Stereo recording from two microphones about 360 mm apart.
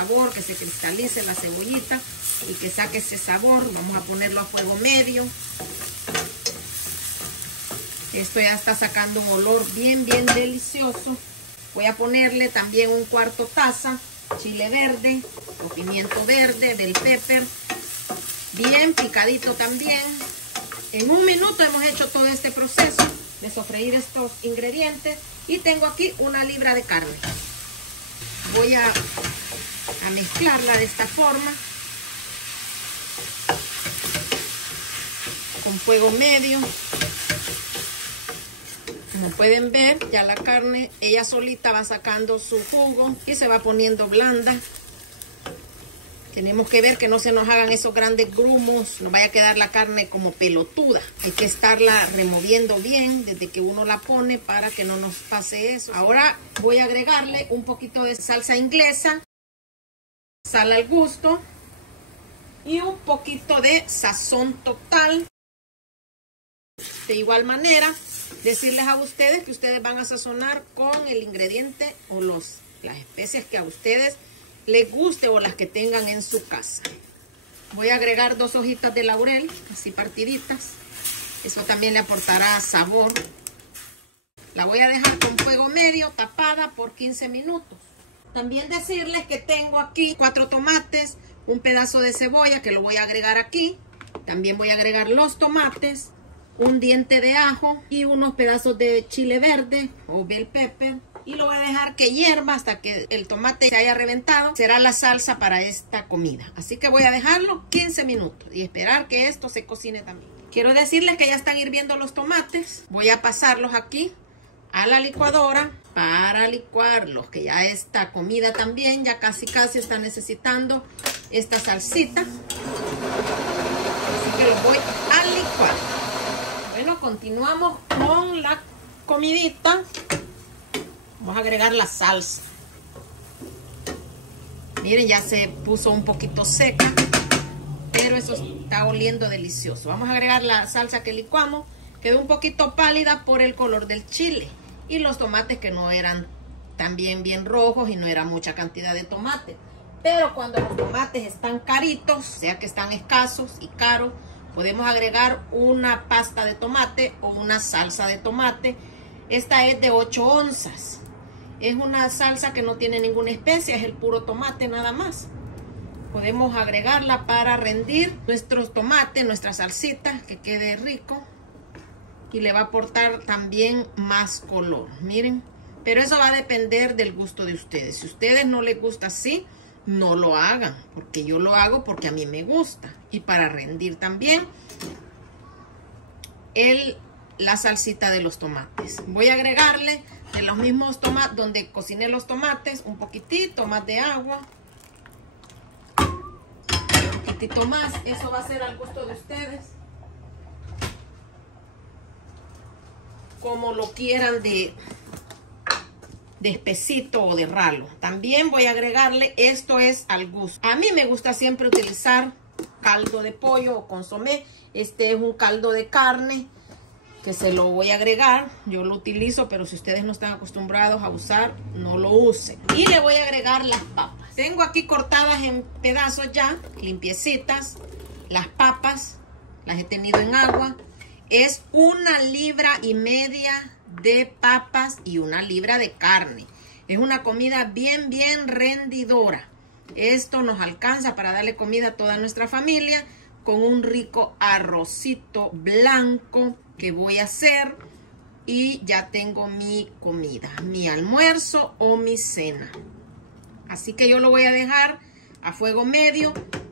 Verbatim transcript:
sabor, que se cristalice la cebollita y que saque ese sabor. Vamos a ponerlo a fuego medio. Esto ya está sacando un olor bien, bien delicioso. Voy a ponerle también un cuarto taza chile verde o pimiento verde, del pepper, bien picadito también. En un minuto hemos hecho todo este proceso de sofreír estos ingredientes y tengo aquí una libra de carne. Voy a, a mezclarla de esta forma con fuego medio. Como pueden ver, ya la carne, ella solita va sacando su jugo y se va poniendo blanda. Tenemos que ver que no se nos hagan esos grandes grumos, no vaya a quedar la carne como pelotuda. Hay que estarla removiendo bien desde que uno la pone para que no nos pase eso. Ahora voy a agregarle un poquito de salsa inglesa, sal al gusto y un poquito de sazón total. De igual manera, decirles a ustedes que ustedes van a sazonar con el ingrediente o los, las especias que a ustedes les guste o las que tengan en su casa. Voy a agregar dos hojitas de laurel, así partiditas. Eso también le aportará sabor. La voy a dejar con fuego medio, tapada por quince minutos. También decirles que tengo aquí cuatro tomates, un pedazo de cebolla que lo voy a agregar aquí. También voy a agregar los tomates, un diente de ajo y unos pedazos de chile verde o bell pepper. Y lo voy a dejar que hierva hasta que el tomate se haya reventado. Será la salsa para esta comida. Así que voy a dejarlo quince minutos y esperar que esto se cocine también. Quiero decirles que ya están hirviendo los tomates. Voy a pasarlos aquí a la licuadora para licuarlos, que ya esta comida también ya casi casi está necesitando esta salsita. Así que los voy a licuar. Bueno, continuamos con la comidita. Vamos a agregar la salsa. Miren, ya se puso un poquito seca, pero eso está oliendo delicioso. Vamos a agregar la salsa que licuamos. Quedó un poquito pálida por el color del chile y los tomates que no eran también bien rojos y no era mucha cantidad de tomate. Pero cuando los tomates están caritos, o sea que están escasos y caros, podemos agregar una pasta de tomate o una salsa de tomate. Esta es de ocho onzas. Es una salsa que no tiene ninguna especia, es el puro tomate nada más. Podemos agregarla para rendir nuestros tomates, nuestra salsita, que quede rico. Y le va a aportar también más color, miren. Pero eso va a depender del gusto de ustedes. Si a ustedes no les gusta así, no lo hagan. Porque yo lo hago porque a mí me gusta. Y para rendir también el, la salsita de los tomates. Voy a agregarle de los mismos tomates, donde cociné los tomates, un poquitito más de agua. Un poquitito más. Eso va a ser al gusto de ustedes. Como lo quieran de, de espesito o de ralo. También voy a agregarle, esto es al gusto. A mí me gusta siempre utilizar caldo de pollo o consomé. Este es un caldo de carne que se lo voy a agregar. Yo lo utilizo, pero si ustedes no están acostumbrados a usar, no lo usen. Y le voy a agregar las papas. Tengo aquí cortadas en pedazos ya, limpiecitas. Las papas las he tenido en agua. Es una libra y media de papas y una libra de carne. Es una comida bien, bien rendidora. Esto nos alcanza para darle comida a toda nuestra familia con un rico arrocito blanco que voy a hacer. Y ya tengo mi comida, mi almuerzo o mi cena. Así que yo lo voy a dejar a fuego medio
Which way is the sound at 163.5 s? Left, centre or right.
Centre.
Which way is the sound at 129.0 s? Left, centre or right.
Centre.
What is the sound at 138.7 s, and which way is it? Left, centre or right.
A woman's voice, right.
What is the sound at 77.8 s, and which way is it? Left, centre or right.
Speech, right.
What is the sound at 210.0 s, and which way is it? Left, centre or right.
Speech, centre.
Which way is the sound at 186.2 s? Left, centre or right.
Right.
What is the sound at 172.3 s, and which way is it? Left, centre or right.
A woman's voice, right.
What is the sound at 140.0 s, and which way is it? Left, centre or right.
A woman's voice, centre.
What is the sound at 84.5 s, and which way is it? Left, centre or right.
Speech, right.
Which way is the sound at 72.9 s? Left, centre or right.
Right.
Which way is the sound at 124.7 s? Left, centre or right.
Right.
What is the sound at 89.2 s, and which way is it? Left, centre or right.
Speech, right.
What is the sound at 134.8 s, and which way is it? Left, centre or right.
A woman's voice, right.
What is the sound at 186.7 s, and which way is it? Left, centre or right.
A woman's voice, right.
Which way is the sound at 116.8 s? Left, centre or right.
Right.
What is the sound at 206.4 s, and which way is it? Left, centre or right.
A woman's voice, right.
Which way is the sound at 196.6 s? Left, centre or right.
Centre.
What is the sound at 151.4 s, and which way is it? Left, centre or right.
A woman's voice, right.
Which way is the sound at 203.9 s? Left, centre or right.
Right.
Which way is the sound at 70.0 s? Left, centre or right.
Right.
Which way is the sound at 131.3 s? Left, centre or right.
Centre.